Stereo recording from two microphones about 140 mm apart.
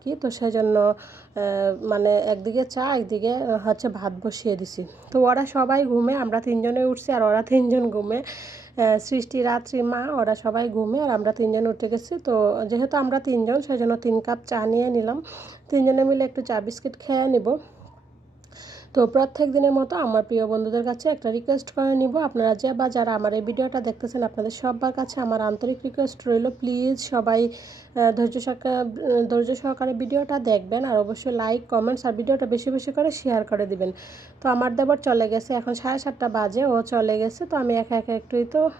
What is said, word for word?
কি তো সেজন্য মানে একদিকে চা একদিকে হচ্ছে ভাত বসিয়ে দিছি। তো ওরা সবাই ঘুমে, আমরা তিনজনে উঠছি আর ওরা তিনজন ঘুমে, সৃষ্টি, রাত্রি, মা, ওরা সবাই ঘুমে আর আমরা তিনজন উঠে গেছি। তো যেহেতু আমরা তিনজন সেজন্য তিন কাপ চা নিয়ে নিলাম, তিনজনে মিলে একটু চা বিস্কিট খেয়ে নিব। তো প্রত্যেক দিনের মতো আমার প্রিয় বন্ধুদের কাছে একটা রিকোয়েস্ট করে নিব, আপনারা যে বা যারা আমার এই ভিডিওটা দেখতেছেন আপনাদের সবার কাছে আমার আন্তরিক রিকোয়েস্ট রইল, প্লিজ সবাই ধৈর্য ধৈর্য সহকারে ভিডিওটা দেখবেন আর অবশ্যই লাইক, কমেন্টস আর ভিডিওটা বেশি বেশি করে শেয়ার করে দিবেন। তো আমার দেবর চলে গেছে, এখন সাড়ে সাতটা বাজে, ও চলে গেছে। তো আমি একা একা একটুই তো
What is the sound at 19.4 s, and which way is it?
A woman's voice, 25° right (ahead or behind).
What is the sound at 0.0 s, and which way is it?
A woman's voice, 25° right (ahead or behind).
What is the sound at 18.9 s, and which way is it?
A woman's voice, 25° right (ahead or behind).